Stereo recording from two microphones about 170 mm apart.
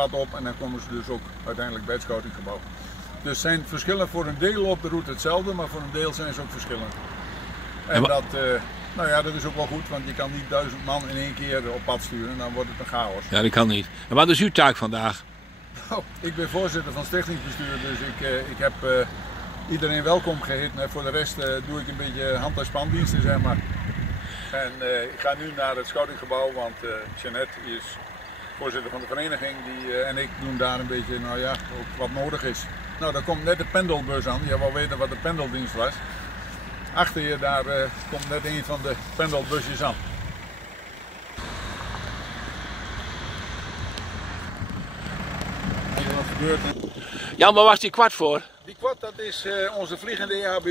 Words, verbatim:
op en dan komen ze dus ook uiteindelijk bij het scoutinggebouw. Dus zijn verschillen voor een deel op de route hetzelfde, maar voor een deel zijn ze ook verschillend. En dat, uh, nou ja, dat is ook wel goed, want je kan niet duizend man in één keer op pad sturen, dan wordt het een chaos. Ja, dat kan niet. En wat is uw taak vandaag? Nou, ik ben voorzitter van het stichtingsbestuur, dus ik, uh, ik heb uh, iedereen welkom geheten. En voor de rest uh, doe ik een beetje hand- en spandiensten, zeg maar. En uh, ik ga nu naar het scoutinggebouw, want uh, Jeannette is voorzitter van de vereniging die, uh, en ik doen daar een beetje, nou ja, ook wat nodig is. Nou, daar komt net de pendelbus aan. Je wil weten wat de pendeldienst was. Achter je daar uh, komt net een van de pendelbusjes aan. Wat gebeurt er? Ja, maar waar was die kwart voor? Die kwart, dat is uh, onze vliegende E H B O.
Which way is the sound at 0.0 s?
15° left (ahead or behind).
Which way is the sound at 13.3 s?
Centre (ahead or behind).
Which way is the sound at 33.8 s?
15° left (ahead or behind).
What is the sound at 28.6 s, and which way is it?
Speech, 10° left (ahead or behind).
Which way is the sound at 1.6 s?
15° left (ahead or behind).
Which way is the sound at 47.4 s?
5° left (ahead or behind).